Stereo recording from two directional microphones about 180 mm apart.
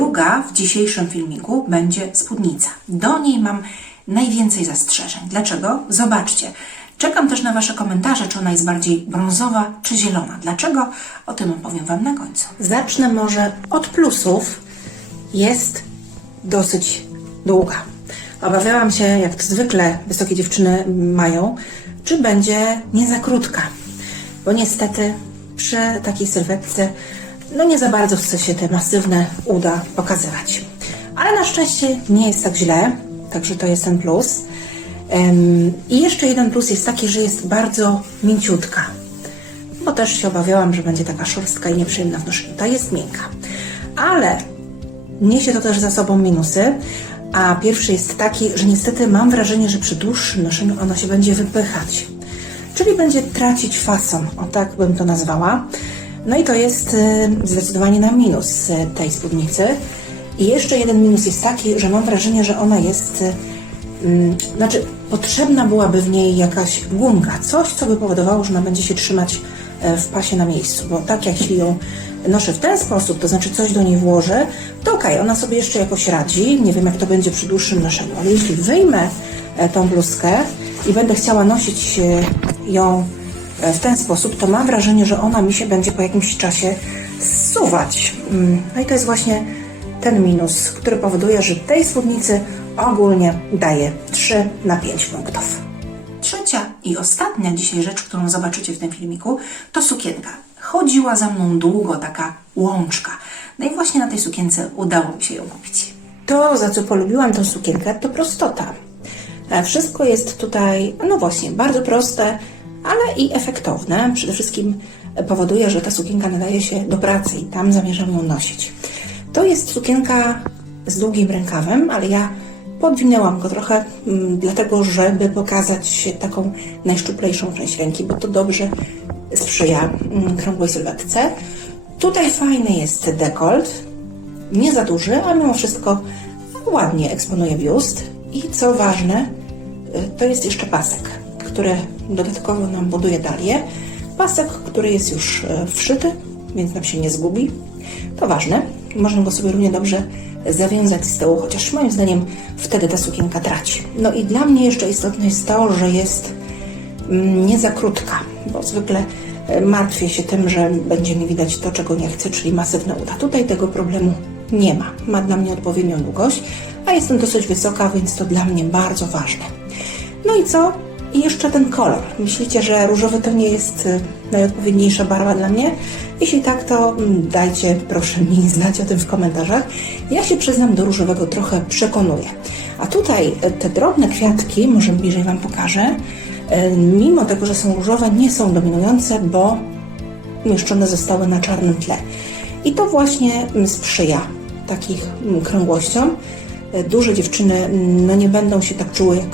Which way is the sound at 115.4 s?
20° left (ahead or behind).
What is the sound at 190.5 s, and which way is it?
Speech, 20° left (ahead or behind).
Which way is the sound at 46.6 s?
20° left (ahead or behind).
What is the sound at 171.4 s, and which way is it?
Speech, 25° left (ahead or behind).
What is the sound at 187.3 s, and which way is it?
Speech, 20° left (ahead or behind).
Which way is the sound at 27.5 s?
20° left (ahead or behind).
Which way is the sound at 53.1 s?
20° left (ahead or behind).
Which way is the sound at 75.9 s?
20° left (ahead or behind).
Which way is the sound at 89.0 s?
15° left (ahead or behind).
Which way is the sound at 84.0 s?
Centre (ahead or behind).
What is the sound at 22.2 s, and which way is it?
Speech, 20° left (ahead or behind).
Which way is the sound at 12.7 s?
20° left (ahead or behind).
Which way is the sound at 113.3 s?
25° left (ahead or behind).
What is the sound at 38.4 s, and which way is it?
Speech, 20° left (ahead or behind).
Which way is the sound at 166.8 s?
20° left (ahead or behind).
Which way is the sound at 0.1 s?
5° left (ahead or behind).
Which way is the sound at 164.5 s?
35° left (ahead or behind).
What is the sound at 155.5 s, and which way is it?
Speech, 20° left (ahead or behind).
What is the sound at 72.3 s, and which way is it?
Speech, 20° left (ahead or behind).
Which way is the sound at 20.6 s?
20° left (ahead or behind).